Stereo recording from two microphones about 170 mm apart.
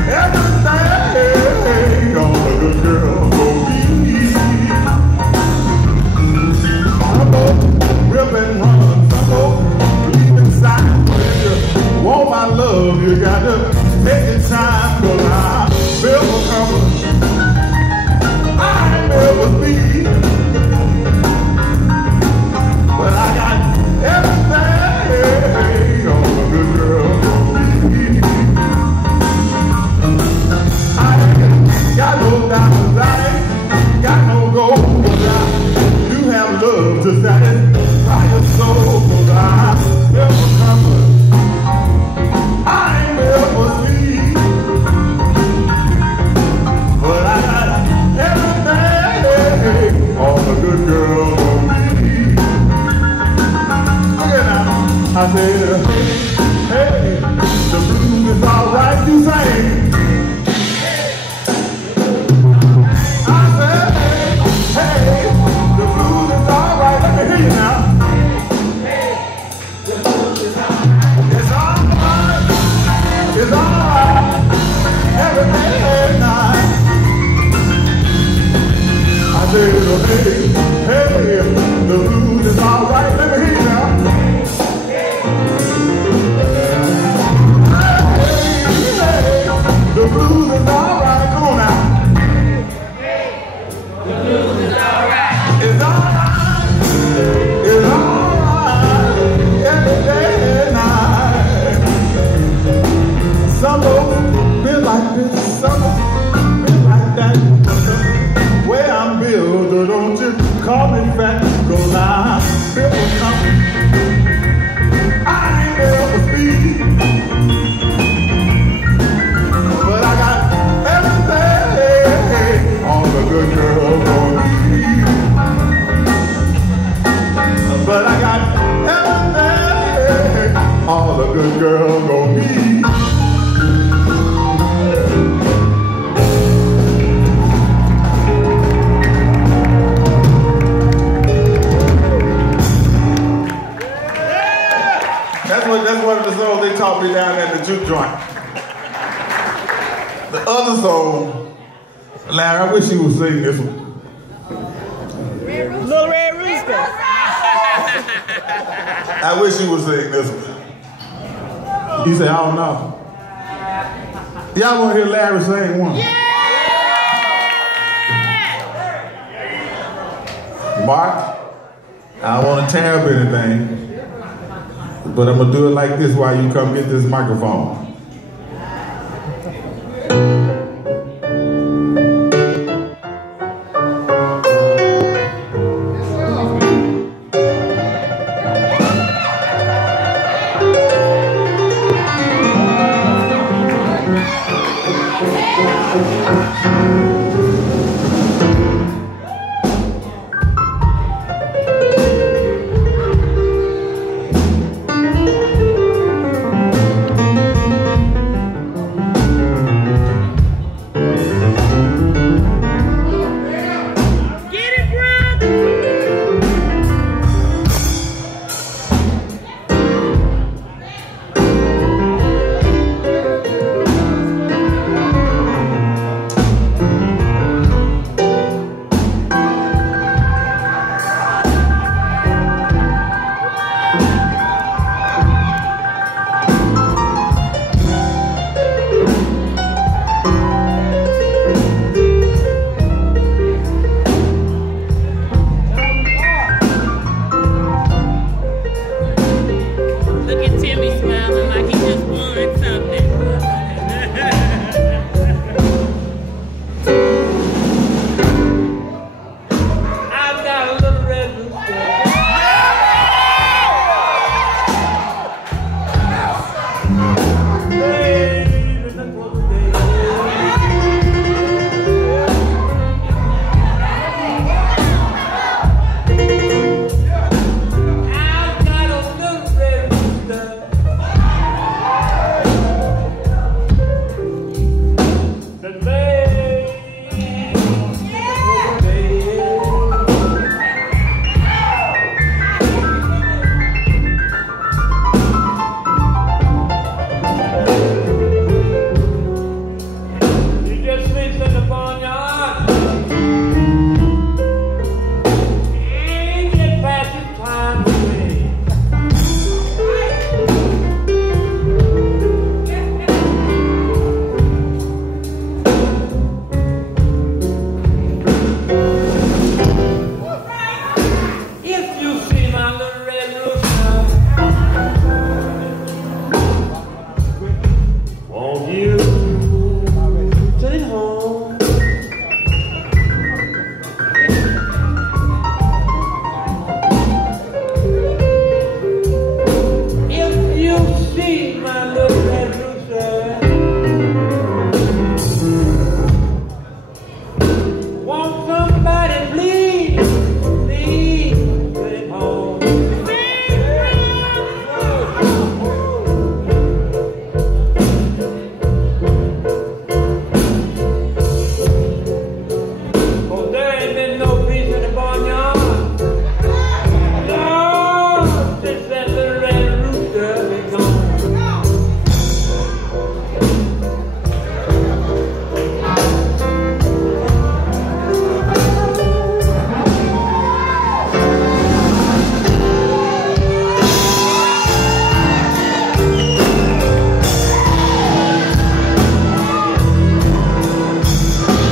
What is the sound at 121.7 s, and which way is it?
Music, 10° right (ahead or behind).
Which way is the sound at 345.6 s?
10° right (ahead or behind).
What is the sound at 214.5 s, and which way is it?
Music, 90° left.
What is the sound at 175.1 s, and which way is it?
A man's voice, 10° right (ahead or behind).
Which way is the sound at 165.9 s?
80° left.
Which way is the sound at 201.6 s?
10° right (ahead or behind).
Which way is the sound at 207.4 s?
10° right (ahead or behind).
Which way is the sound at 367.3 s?
10° right (ahead or behind).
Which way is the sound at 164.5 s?
10° right (ahead or behind).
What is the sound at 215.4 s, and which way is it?
Music, 10° right (ahead or behind).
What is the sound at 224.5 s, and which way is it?
Music, 10° right (ahead or behind).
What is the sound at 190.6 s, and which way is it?
Music, 10° right (ahead or behind).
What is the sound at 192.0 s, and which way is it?
Music, 10° right (ahead or behind).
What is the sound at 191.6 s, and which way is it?
Music, 10° left (ahead or behind).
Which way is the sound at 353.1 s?
70° left (ahead or behind).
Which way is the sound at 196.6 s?
15° right (ahead or behind).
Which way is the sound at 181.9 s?
10° right (ahead or behind).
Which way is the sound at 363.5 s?
10° right (ahead or behind).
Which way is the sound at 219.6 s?
10° right (ahead or behind).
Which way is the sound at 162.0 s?
10° right (ahead or behind).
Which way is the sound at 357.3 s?
10° right (ahead or behind).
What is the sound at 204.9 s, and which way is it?
Music, 10° right (ahead or behind).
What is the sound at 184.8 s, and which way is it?
Music, 30° right (ahead or behind).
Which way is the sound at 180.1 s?
10° right (ahead or behind).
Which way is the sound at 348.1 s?
10° right (ahead or behind).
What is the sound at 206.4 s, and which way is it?
Music, 15° right (ahead or behind).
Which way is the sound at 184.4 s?
10° right (ahead or behind).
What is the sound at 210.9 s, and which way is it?
Music, 10° right (ahead or behind).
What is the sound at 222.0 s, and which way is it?
Music, 10° right (ahead or behind).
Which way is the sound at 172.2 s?
10° right (ahead or behind).